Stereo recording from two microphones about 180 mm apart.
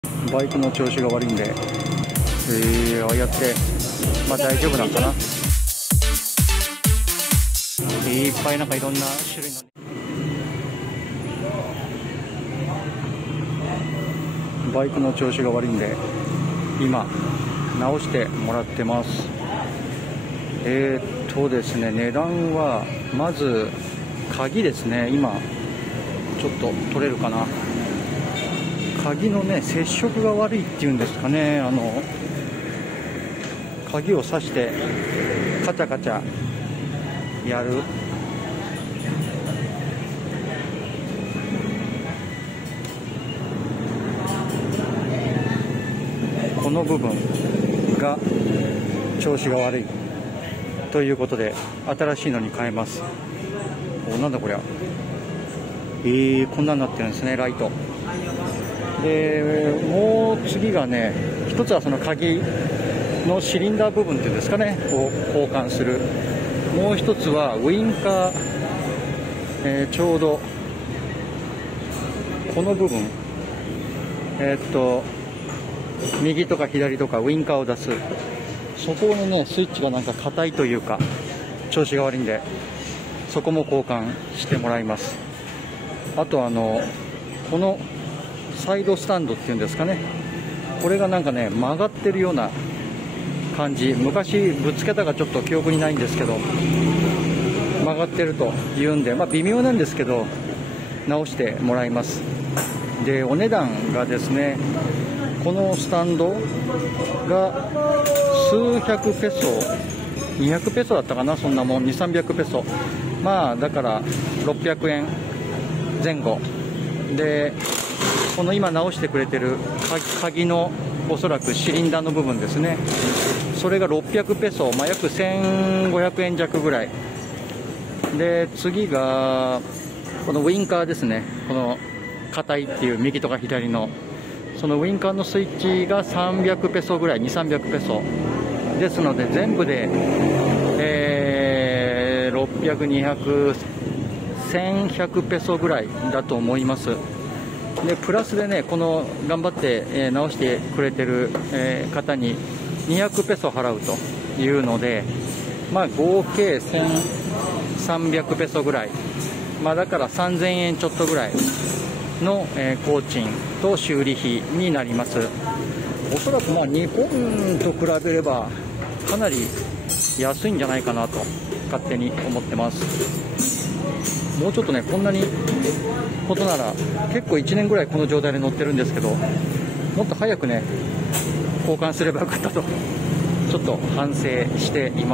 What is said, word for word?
バイクの調子が悪いんで、えー、ああやってまあ大丈夫なんかな。いっぱいなんかいろんな種類のバイクの調子が悪いんで今直してもらってます。えー、っとですね値段はまず鍵ですね。今ちょっと取れるかな。鍵のね接触が悪いっていうんですかね。あの鍵を挿してカチャカチャやるこの部分が調子が悪いということで新しいのに変えます。お、なんだこりゃ。えー、こんなになってるんですね、ライトで。もう次がね、一つはその鍵のシリンダー部分っていうんですかねを交換する。もう一つはウインカー、えー、ちょうどこの部分、えー、っと右とか左とかウインカーを出す、そこのねスイッチがなんか硬いというか調子が悪いんで、そこも交換してもらいます。あとあのこのサイドスタンドっていうんですかね、これがなんかね曲がってるような感じ。昔ぶつけたかちょっと記憶にないんですけど、曲がってるというんで、まあ微妙なんですけど直してもらいます。でお値段がですね、このスタンドが数百ペソ、にひゃくペソだったかな、そんなもんにせんさんびゃくペソ、まあだからろっぴゃくえんぜん後で、この今直してくれてる鍵のおそらくシリンダーの部分ですね、それがろっぴゃくペソ、まあ、約せんごひゃくえん弱ぐらいで、次がこのウインカーですね。この硬いっていう右とか左のそのウインカーのスイッチがさんびゃくペソぐらい、にせんさんびゃくペソですので、全部で、えー、ろっぴゃく、にひゃく、せんひゃくペソぐらいだと思います。でプラスでね、この頑張って、えー、直してくれてる、えー、方ににひゃくペソ払うというので、まあ合計せんさんびゃくペソぐらい、まあだからさんぜんえんちょっとぐらいの、えー、工賃と修理費になります。おそらくまあ日本と比べればかなり安いんじゃないかなと勝手に思ってます。もうちょっとね、こんなにことなら結構いちねんぐらいこの状態で乗ってるんですけど、もっと早くね交換すればよかったとちょっと反省しています。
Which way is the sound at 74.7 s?
10° right (ahead or behind).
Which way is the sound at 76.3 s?
Centre (ahead or behind).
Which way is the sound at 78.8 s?
40° right (ahead or behind).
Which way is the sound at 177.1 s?
15° right (ahead or behind).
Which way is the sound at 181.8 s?
5° right (ahead or behind).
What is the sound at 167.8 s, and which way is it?
Speech, 25° left (ahead or behind).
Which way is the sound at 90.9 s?
Centre (ahead or behind).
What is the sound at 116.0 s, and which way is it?
Speech, 5° right (ahead or behind).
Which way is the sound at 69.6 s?
15° right (ahead or behind).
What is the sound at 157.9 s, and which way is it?
Speech, centre (ahead or behind).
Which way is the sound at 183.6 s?
5° right (ahead or behind).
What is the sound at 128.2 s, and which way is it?
Speech, centre (ahead or behind).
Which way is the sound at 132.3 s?
Centre (ahead or behind).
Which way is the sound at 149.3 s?
Centre (ahead or behind).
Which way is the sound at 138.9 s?
5° right (ahead or behind).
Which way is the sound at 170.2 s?
Centre (ahead or behind).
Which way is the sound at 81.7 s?
5° left (ahead or behind).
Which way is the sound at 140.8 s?
5° right (ahead or behind).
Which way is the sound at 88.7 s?
5° left (ahead or behind).